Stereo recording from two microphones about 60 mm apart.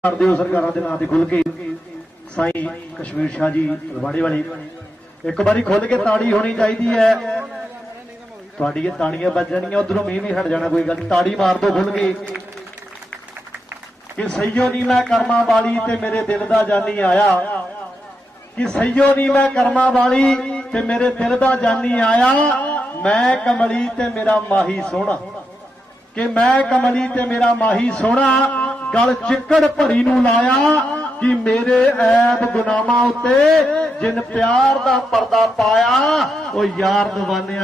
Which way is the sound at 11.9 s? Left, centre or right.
Centre.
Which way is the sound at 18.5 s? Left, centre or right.
Centre.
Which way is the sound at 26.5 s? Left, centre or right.
Left.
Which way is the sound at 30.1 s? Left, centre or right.
Centre.